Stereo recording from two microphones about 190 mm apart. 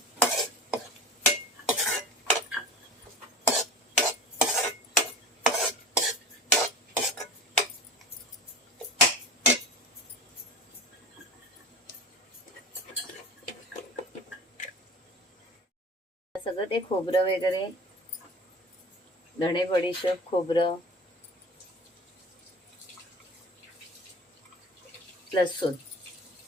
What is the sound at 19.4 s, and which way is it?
Speech, 25° left (ahead or behind).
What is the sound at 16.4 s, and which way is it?
Speech, 25° left (ahead or behind).